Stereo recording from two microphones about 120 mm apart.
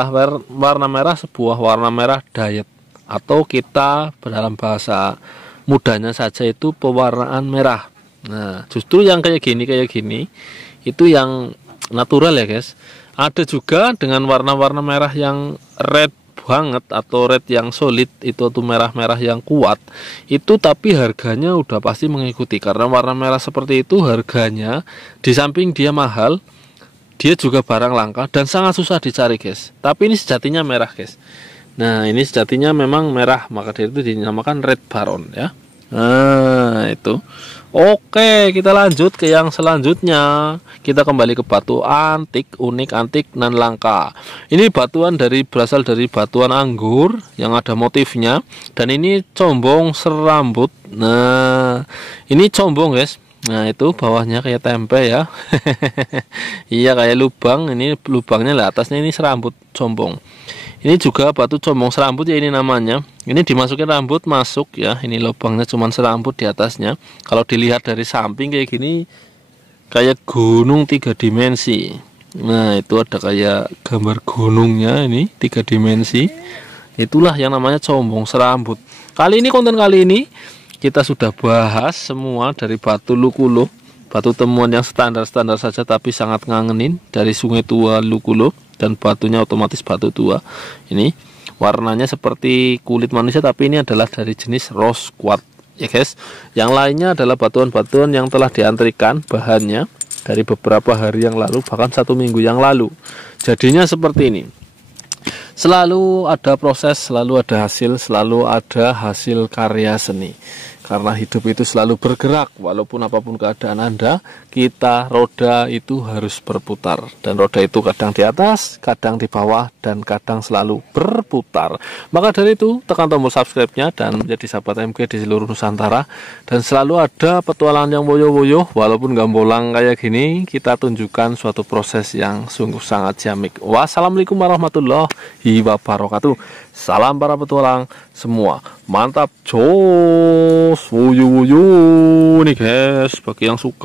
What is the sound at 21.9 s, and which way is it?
Speech, 5° right (ahead or behind).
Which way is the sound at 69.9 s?
Centre (ahead or behind).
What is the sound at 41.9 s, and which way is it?
Speech, 10° right (ahead or behind).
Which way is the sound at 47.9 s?
Centre (ahead or behind).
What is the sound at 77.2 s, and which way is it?
Speech, centre (ahead or behind).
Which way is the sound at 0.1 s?
30° right (ahead or behind).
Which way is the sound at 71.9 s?
10° right (ahead or behind).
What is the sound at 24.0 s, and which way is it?
Speech, 5° right (ahead or behind).